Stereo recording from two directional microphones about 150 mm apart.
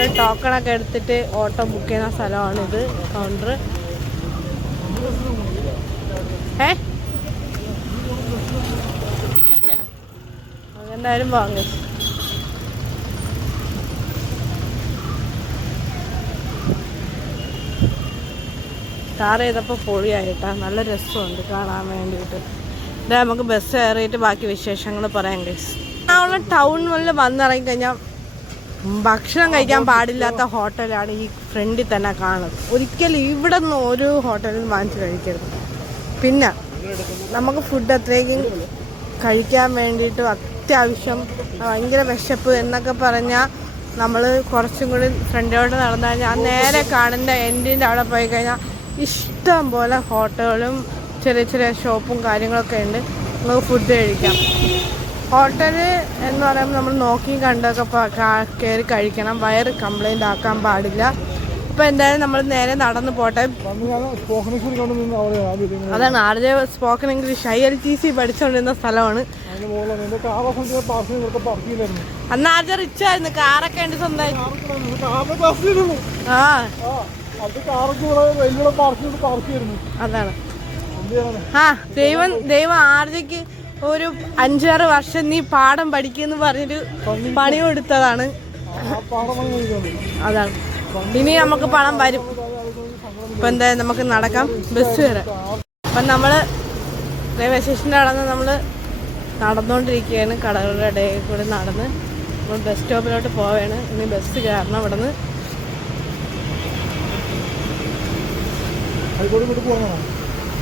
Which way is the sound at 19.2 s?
5° right (ahead or behind).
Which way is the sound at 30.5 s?
15° left (ahead or behind).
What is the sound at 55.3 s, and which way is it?
Speech, 15° right (ahead or behind).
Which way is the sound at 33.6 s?
25° right (ahead or behind).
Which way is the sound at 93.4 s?
Centre (ahead or behind).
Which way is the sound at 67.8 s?
20° left (ahead or behind).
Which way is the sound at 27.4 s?
15° right (ahead or behind).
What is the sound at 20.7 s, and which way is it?
Speech, 20° left (ahead or behind).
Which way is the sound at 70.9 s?
15° left (ahead or behind).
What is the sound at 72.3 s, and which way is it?
Speech, centre (ahead or behind).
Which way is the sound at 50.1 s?
Centre (ahead or behind).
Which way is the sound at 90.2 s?
10° right (ahead or behind).